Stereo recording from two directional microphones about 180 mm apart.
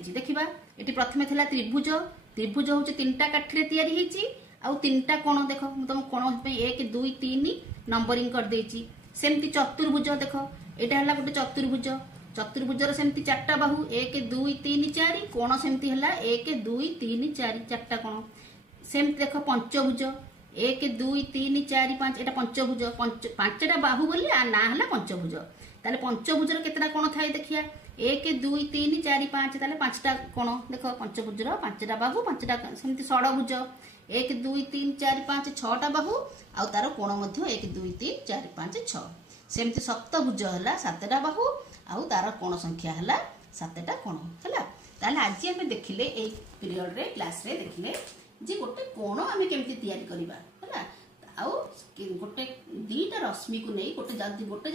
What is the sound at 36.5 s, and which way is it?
Speech, 20° right (ahead or behind).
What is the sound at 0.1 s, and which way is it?
A woman's voice, 15° right (ahead or behind).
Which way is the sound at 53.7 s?
20° right (ahead or behind).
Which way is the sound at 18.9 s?
15° right (ahead or behind).